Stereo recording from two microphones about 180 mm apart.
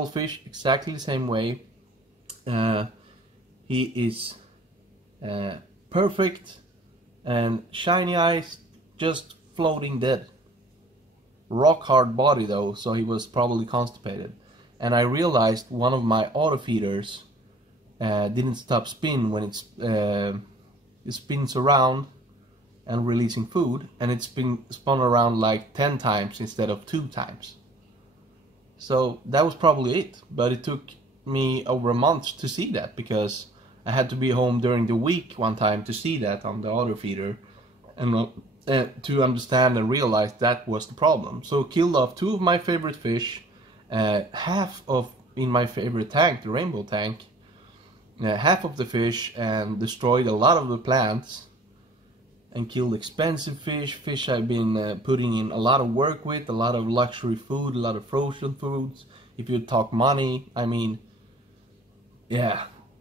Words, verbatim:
fish exactly the same way. Uh, he is uh, perfect and shiny eyes, just floating dead. Rock hard body though, so he was probably constipated. And I realized one of my auto feeders uh, didn't stop spin when it's uh, it spins around and releasing food, and it's been spun around like ten times instead of two times. So that was probably it, but it took me over a month to see that, because I had to be home during the week one time to see that on the auto feeder, and uh, to understand and realize that was the problem. So killed off two of my favorite fish, uh, half of in my favorite tank, the rainbow tank, uh, half of the fish, and destroyed a lot of the plants, and killed expensive fish, fish I've been uh, putting in a lot of work with, a lot of luxury food, a lot of frozen foods. If you talk money, I mean, yeah,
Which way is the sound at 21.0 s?
25° right (ahead or behind).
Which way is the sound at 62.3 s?
30° right (ahead or behind).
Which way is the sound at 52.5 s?
25° right (ahead or behind).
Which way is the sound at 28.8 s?
25° right (ahead or behind).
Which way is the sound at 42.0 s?
20° right (ahead or behind).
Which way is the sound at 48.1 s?
25° right (ahead or behind).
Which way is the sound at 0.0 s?
25° right (ahead or behind).